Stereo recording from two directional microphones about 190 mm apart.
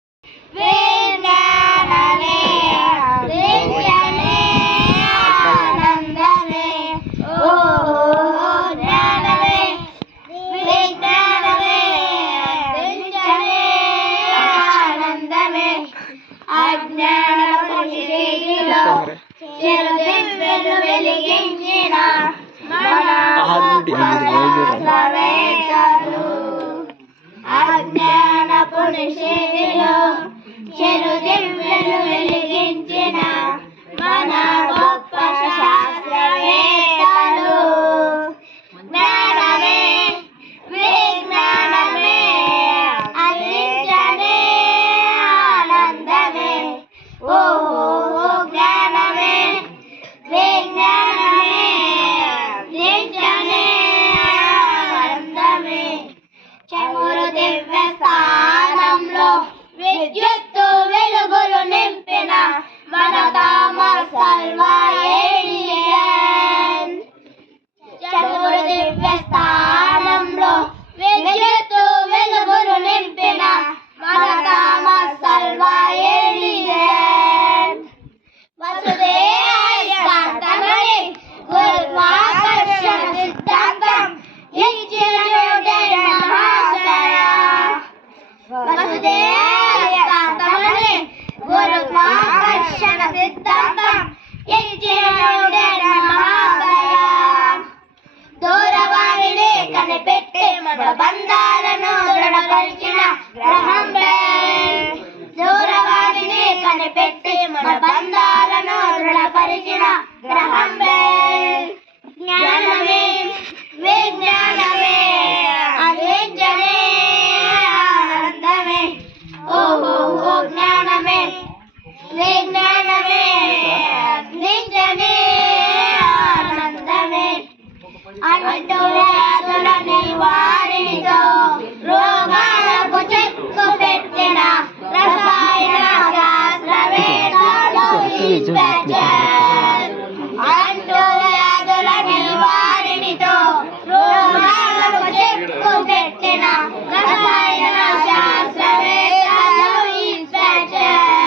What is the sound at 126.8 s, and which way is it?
Child singing, centre (ahead or behind).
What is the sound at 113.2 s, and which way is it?
Child singing, 5° right (ahead or behind).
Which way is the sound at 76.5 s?
15° right (ahead or behind).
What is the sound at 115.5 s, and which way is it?
Child singing, 10° left (ahead or behind).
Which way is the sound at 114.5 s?
Centre (ahead or behind).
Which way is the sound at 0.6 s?
Centre (ahead or behind).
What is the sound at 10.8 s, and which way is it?
Child singing, 5° left (ahead or behind).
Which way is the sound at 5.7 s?
5° left (ahead or behind).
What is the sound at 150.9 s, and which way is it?
Child singing, 10° left (ahead or behind).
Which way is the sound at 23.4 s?
30° left (ahead or behind).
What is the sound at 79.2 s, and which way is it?
Child singing, centre (ahead or behind).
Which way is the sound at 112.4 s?
10° left (ahead or behind).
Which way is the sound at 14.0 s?
5° left (ahead or behind).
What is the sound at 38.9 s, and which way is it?
Child singing, centre (ahead or behind).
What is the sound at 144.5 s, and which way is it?
Child singing, 10° left (ahead or behind).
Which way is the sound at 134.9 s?
10° left (ahead or behind).